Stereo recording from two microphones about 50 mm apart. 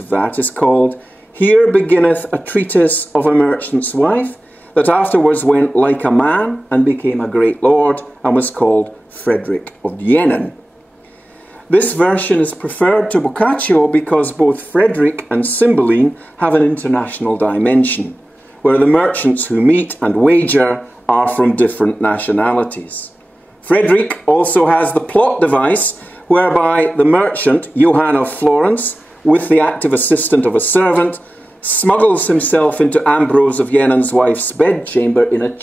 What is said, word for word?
That is called, Here beginneth a treatise of a merchant's wife, that afterwards went like a man, and became a great lord, and was called Frederick of Jenin. This version is preferred to Boccaccio because both Frederick and Cymbeline have an international dimension, where the merchants who meet and wager are from different nationalities. Frederick also has the plot device whereby the merchant, Johann of Florence, with the active assistance of a servant, smuggles himself into Ambrose of Jenin's wife's bedchamber in a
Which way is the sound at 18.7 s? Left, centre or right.
Left.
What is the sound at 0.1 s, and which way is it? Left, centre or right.
Speech, left.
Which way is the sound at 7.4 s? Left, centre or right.
Left.